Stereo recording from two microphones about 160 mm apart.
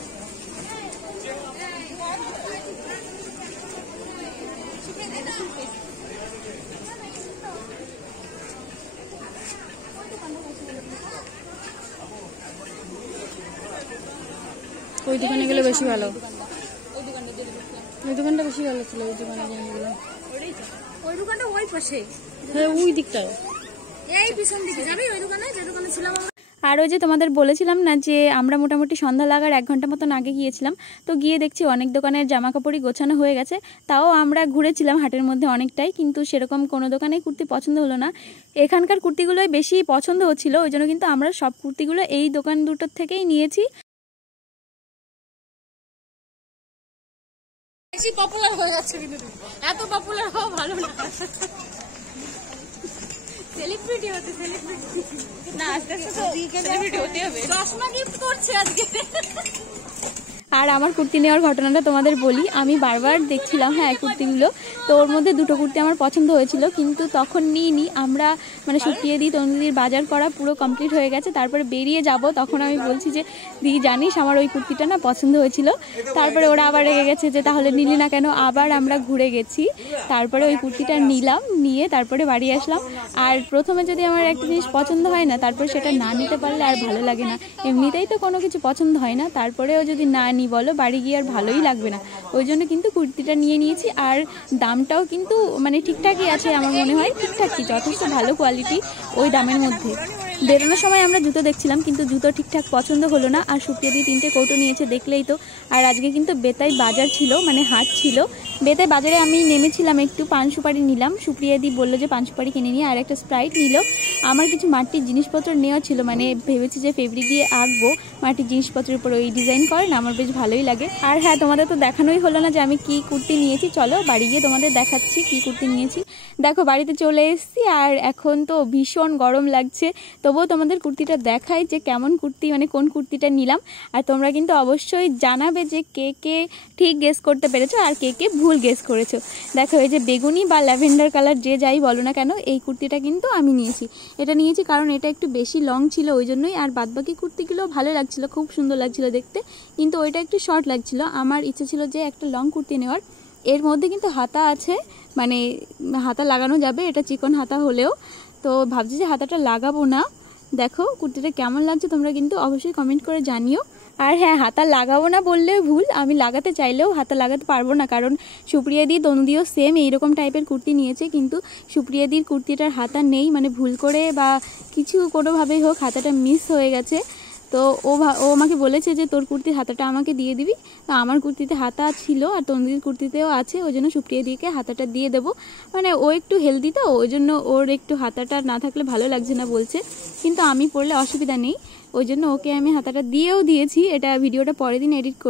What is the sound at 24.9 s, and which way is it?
A woman's voice, 75° right (ahead or behind).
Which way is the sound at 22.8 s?
40° right (ahead or behind).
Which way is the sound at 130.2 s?
35° left (ahead or behind).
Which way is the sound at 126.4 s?
30° left (ahead or behind).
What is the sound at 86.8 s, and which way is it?
A woman's voice, 35° left (ahead or behind).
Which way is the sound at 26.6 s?
40° left (ahead or behind).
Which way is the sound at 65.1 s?
35° left (ahead or behind).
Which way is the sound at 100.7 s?
40° left (ahead or behind).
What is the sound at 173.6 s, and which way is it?
Speech, 25° left (ahead or behind).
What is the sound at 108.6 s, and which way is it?
Speech, 30° left (ahead or behind).